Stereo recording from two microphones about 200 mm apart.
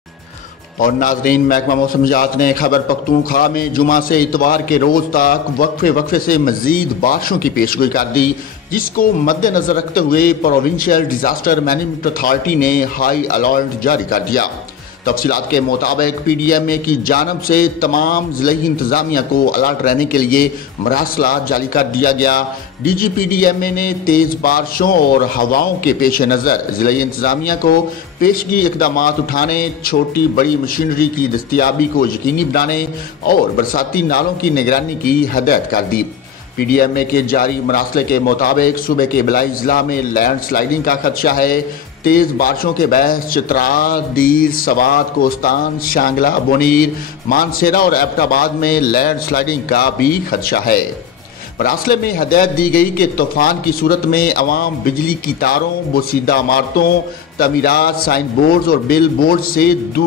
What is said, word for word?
और नाजरीन, महकमा मौसमियात ने खैबर पख्तूनख्वा में जुमा से इतवार के रोज़ तक वक्फे वक्फे से मज़ीद बारिशों की पेशगोई कर दी, जिसको मद्देनज़र रखते हुए प्रोविंशियल डिज़ास्टर मैनेजमेंट अथॉरिटी ने हाई अलर्ट जारी कर दिया। तफसीलात के मुताबिक पी डी एम ए की जानब से तमाम ज़िली इंतज़ामिया को अलर्ट रहने के लिए मरासलात जारी कर दिया गया। D G P D M A ने तेज़ बारिशों और हवाओं के पेश नज़र ज़िली इंतज़ामिया को पेशगी इक़दामात उठाने, छोटी बड़ी मशीनरी की दस्तियाबी को यकीनी बनाने और बरसाती नालों की निगरानी की हदायत कर दी। पी डी एम ए के जारी मरासले के मुताबिक सूबे के बलाई ज़िला में लैंड स्लाइडिंग का खदशा है। तेज़ बारिशों के बहस चित्रा, दीर, सवात, कोस्तान, शांगला, बोनीर, मानसेरा और एबटाबाद में लैंड स्लाइडिंग का भी खदशा है। मरासले में हदायत दी गई कि तूफ़ान की सूरत में अवाम बिजली की तारों, बोसीदा इमारतों, तमीरात, साइन बोर्ड्स और बिल बोर्ड से दूर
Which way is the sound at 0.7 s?
45° left (ahead or behind).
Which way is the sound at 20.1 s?
45° left (ahead or behind).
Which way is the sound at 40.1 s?
45° left (ahead or behind).